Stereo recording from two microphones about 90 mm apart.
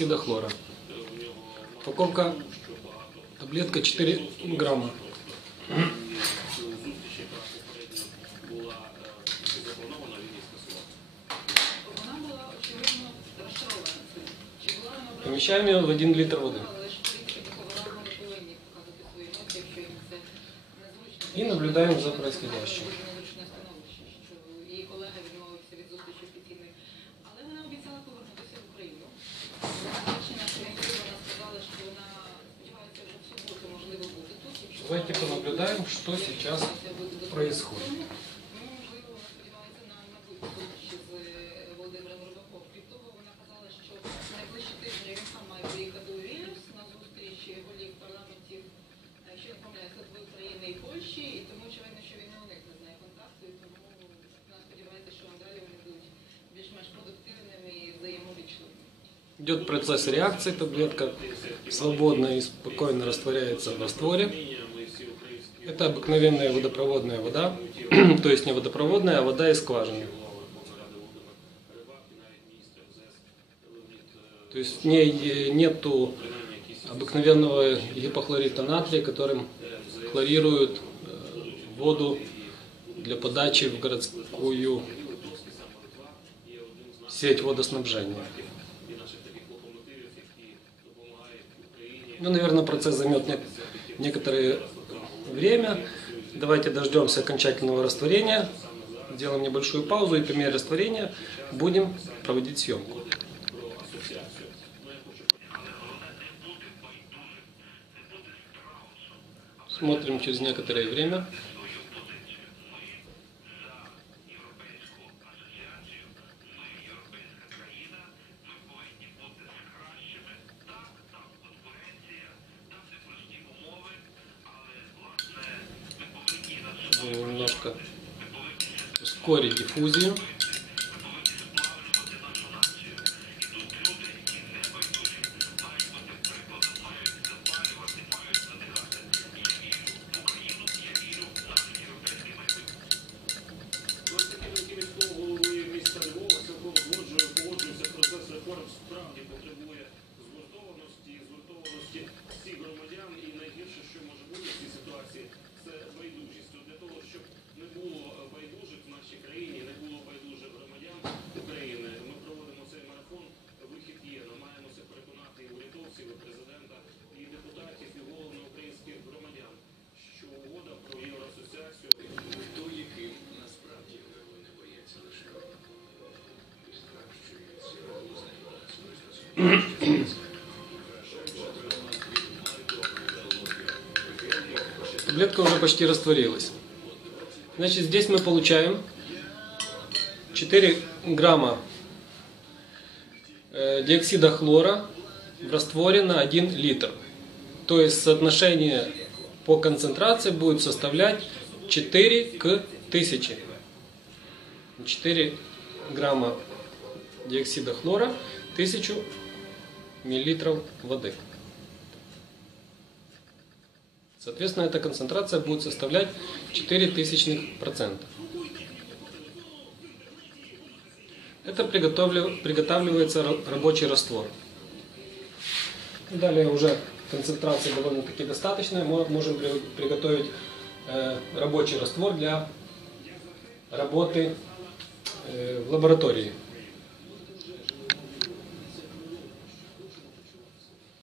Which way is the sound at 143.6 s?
15° left (ahead or behind).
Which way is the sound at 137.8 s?
20° left (ahead or behind).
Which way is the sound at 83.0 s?
Centre (ahead or behind).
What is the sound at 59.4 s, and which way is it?
Speech, centre (ahead or behind).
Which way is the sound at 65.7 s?
Centre (ahead or behind).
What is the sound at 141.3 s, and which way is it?
Cutlery, 15° left (ahead or behind).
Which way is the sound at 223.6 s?
Centre (ahead or behind).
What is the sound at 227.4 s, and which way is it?
A man's voice, centre (ahead or behind).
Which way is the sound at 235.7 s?
5° right (ahead or behind).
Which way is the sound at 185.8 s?
10° right (ahead or behind).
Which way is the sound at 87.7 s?
Centre (ahead or behind).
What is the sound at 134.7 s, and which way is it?
Music, 20° left (ahead or behind).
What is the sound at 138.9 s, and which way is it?
Music, 15° left (ahead or behind).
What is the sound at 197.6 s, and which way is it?
Speech, centre (ahead or behind).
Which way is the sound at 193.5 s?
5° right (ahead or behind).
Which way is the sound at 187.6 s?
5° right (ahead or behind).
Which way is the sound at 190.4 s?
10° right (ahead or behind).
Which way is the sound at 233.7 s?
10° left (ahead or behind).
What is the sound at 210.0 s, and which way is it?
Speech, 5° right (ahead or behind).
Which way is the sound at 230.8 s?
5° left (ahead or behind).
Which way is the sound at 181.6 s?
20° left (ahead or behind).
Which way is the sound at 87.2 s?
Centre (ahead or behind).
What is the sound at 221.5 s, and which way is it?
A man's voice, 5° right (ahead or behind).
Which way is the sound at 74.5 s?
Centre (ahead or behind).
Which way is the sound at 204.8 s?
5° right (ahead or behind).